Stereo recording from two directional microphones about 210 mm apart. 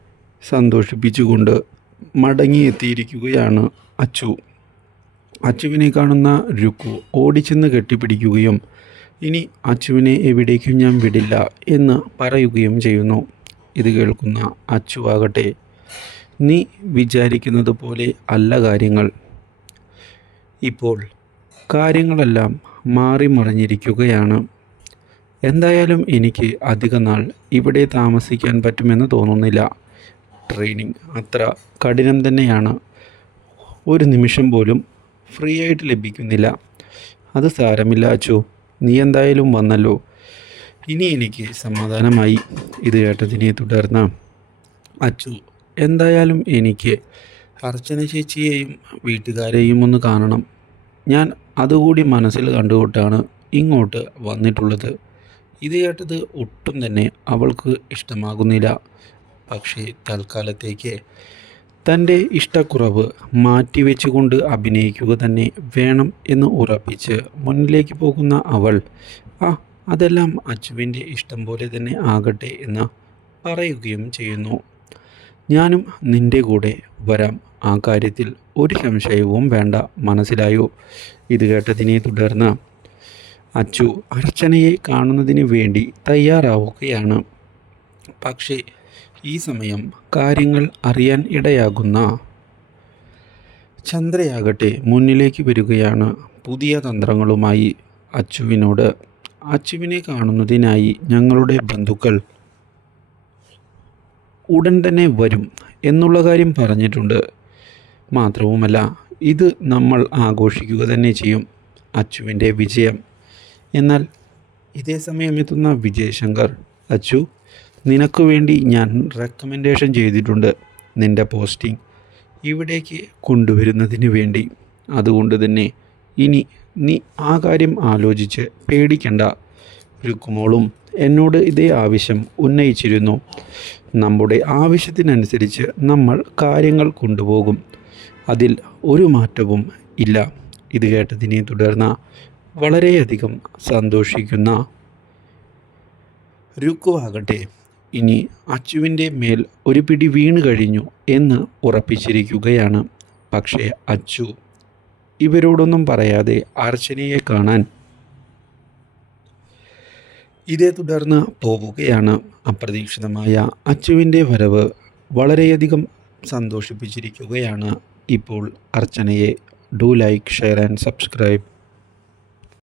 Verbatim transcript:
സന്തോഷിപ്പിച്ചുകൊണ്ട് മടങ്ങിയെത്തിയിരിക്കുകയാണ് അച്ചു. അച്ചുവിനെ കാണുന്ന രുക്കു ഓടിച്ചെന്ന് കെട്ടിപ്പിടിക്കുകയും ഇനി അച്ചുവിനെ എവിടേക്കും ഞാൻ വിടില്ല എന്ന് പറയുകയും ചെയ്യുന്നു. ഇത് കേൾക്കുന്ന അച്ചു ആകട്ടെ, നീ വിചാരിക്കുന്നത് പോലെ അല്ല കാര്യങ്ങൾ. ഇപ്പോൾ കാര്യങ്ങളെല്ലാം മാറി മറിഞ്ഞിരിക്കുകയാണ്. എന്തായാലും എനിക്ക് അധിക നാൾ ഇവിടെ താമസിക്കാൻ പറ്റുമെന്ന് തോന്നുന്നില്ല. ട്രെയിനിങ് അത്ര കഠിനം തന്നെയാണ്. ഒരു നിമിഷം പോലും ഫ്രീ ആയിട്ട് ലഭിക്കുന്നില്ല. അത് സാരമില്ല അച്ചു, നീ എന്തായാലും വന്നല്ലോ, ഇനി എനിക്ക് സമാധാനമായി. ഇത് കേട്ടതിനെ തുടർന്ന് അച്ചു, എന്തായാലും എനിക്ക് അർച്ചന ചേച്ചിയെയും വീട്ടുകാരെയും ഒന്ന് കാണണം. ഞാൻ അതുകൂടി മനസ്സിൽ കണ്ടുകൊണ്ടാണ് ഇങ്ങോട്ട് വന്നിട്ടുള്ളത്. ഇത് കേട്ടത് ഒട്ടും തന്നെ അവൾക്ക് ഇഷ്ടമാകുന്നില്ല. പക്ഷേ തൽക്കാലത്തേക്ക് തൻ്റെ ഇഷ്ടക്കുറവ് മാറ്റിവെച്ചുകൊണ്ട് അഭിനയിക്കുക തന്നെ വേണം എന്ന് ഉറപ്പിച്ച് മുന്നിലേക്ക് പോകുന്ന അവൾ, ആ അതെല്ലാം അച്ചുവിൻ്റെ ഇഷ്ടം പോലെ തന്നെ ആകട്ടെ എന്ന് പറയുകയും ചെയ്യുന്നു. ഞാനും നിൻ്റെ കൂടെ വരാം, ആ കാര്യത്തിൽ ഒരു സംശയവും വേണ്ട, മനസ്സിലായോ? ഇത് കേട്ടതിനെ തുടർന്ന് അച്ചു അർച്ചനയെ കാണുന്നതിന് വേണ്ടി തയ്യാറാവുകയാണ്. പക്ഷേ ഈ സമയം കാര്യങ്ങൾ അറിയാൻ ഇടയാകുന്ന ചന്ദ്രയാകട്ടെ മുന്നിലേക്ക് വരികയാണ് പുതിയ തന്ത്രങ്ങളുമായി. അച്ചുവിനോട്, അച്ചുവിനെ കാണുന്നതിനായി ഞങ്ങളുടെ ബന്ധുക്കൾ ഉടൻ തന്നെ വരും എന്നുള്ള കാര്യം പറഞ്ഞിട്ടുണ്ട്. മാത്രവുമല്ല ഇത് നമ്മൾ ആഘോഷിക്കുക തന്നെ ചെയ്യും, അച്ചുവിൻ്റെ വിജയം. എന്നാൽ ഇതേ സമയം എത്തുന്ന വിജയശങ്കർ, അച്ചു നിനക്ക് വേണ്ടി ഞാൻ റെക്കമെൻഡേഷൻ ചെയ്തിട്ടുണ്ട് നിൻ്റെ പോസ്റ്റിംഗ് ഇവിടേക്ക് കൊണ്ടുവരുന്നതിന് വേണ്ടി. അതുകൊണ്ട് തന്നെ ഇനി നീ ആ കാര്യം ആലോചിച്ച് പേടിക്കണ്ട. രുക്കുമോളും എന്നോട് ഇതേ ആവശ്യം ഉന്നയിച്ചിരുന്നു. നമ്മുടെ ആവശ്യത്തിനനുസരിച്ച് നമ്മൾ കാര്യങ്ങൾ കൊണ്ടുപോകും, അതിൽ ഒരു മാറ്റവും ഇല്ല. ഇത് കേട്ടതിനെ തുടർന്ന് വളരെയധികം സന്തോഷിക്കുന്ന രുക്കുവാകട്ടെ ഇനി അച്ചുവിൻ്റെ മേൽ ഒരു പിടി വീണ് കഴിഞ്ഞു എന്ന് ഉറപ്പിച്ചിരിക്കുകയാണ്. പക്ഷേ അച്ചു ഇവരോടൊന്നും പറയാതെ അർച്ചനയെ കാണാൻ ഇതേ തുടർന്ന് പോവുകയാണ്. അപ്രതീക്ഷിതമായ അച്ചുവിൻ്റെ വരവ് വളരെയധികം സന്തോഷിപ്പിച്ചിരിക്കുകയാണ് ഇപ്പോൾ അർച്ചനയെ. Do like, share and subscribe.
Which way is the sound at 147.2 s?
40° right (ahead or behind).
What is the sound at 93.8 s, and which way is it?
Speech, 40° right (ahead or behind).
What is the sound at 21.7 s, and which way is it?
A man's voice, 45° right (ahead or behind).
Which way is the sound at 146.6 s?
5° left (ahead or behind).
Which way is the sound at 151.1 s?
40° right (ahead or behind).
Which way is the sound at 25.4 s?
45° right (ahead or behind).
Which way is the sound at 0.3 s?
35° right (ahead or behind).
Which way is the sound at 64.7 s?
40° right (ahead or behind).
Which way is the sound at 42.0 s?
45° right (ahead or behind).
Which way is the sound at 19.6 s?
40° right (ahead or behind).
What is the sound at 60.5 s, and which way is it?
Speech, 45° right (ahead or behind).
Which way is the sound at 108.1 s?
40° right (ahead or behind).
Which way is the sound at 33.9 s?
35° right (ahead or behind).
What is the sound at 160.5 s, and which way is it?
A man's voice, 40° right (ahead or behind).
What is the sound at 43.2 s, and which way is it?
Speech, 45° right (ahead or behind).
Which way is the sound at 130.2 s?
35° right (ahead or behind).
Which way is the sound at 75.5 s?
45° right (ahead or behind).